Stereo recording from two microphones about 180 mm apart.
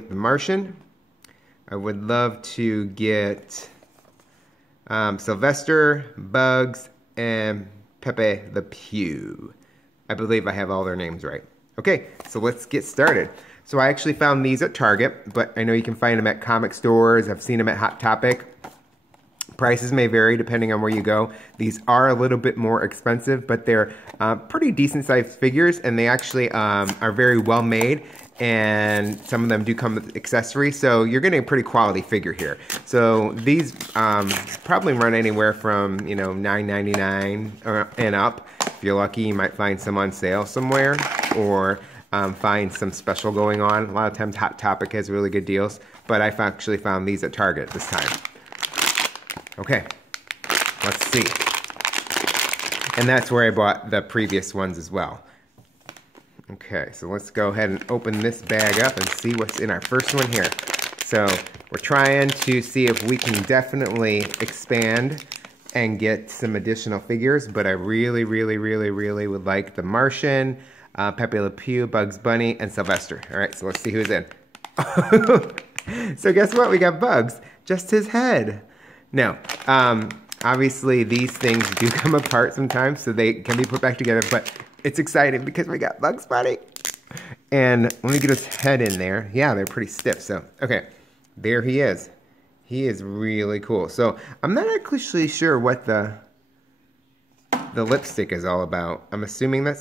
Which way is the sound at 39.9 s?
Centre (ahead or behind).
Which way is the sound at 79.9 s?
Centre (ahead or behind).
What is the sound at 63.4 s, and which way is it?
Speech, 20° right (ahead or behind).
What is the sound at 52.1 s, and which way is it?
Speech, centre (ahead or behind).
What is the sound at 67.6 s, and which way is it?
Speech, centre (ahead or behind).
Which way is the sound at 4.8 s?
5° left (ahead or behind).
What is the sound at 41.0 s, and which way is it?
Speech, 15° right (ahead or behind).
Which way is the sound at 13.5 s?
5° left (ahead or behind).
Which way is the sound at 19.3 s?
5° left (ahead or behind).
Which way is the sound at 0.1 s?
5° left (ahead or behind).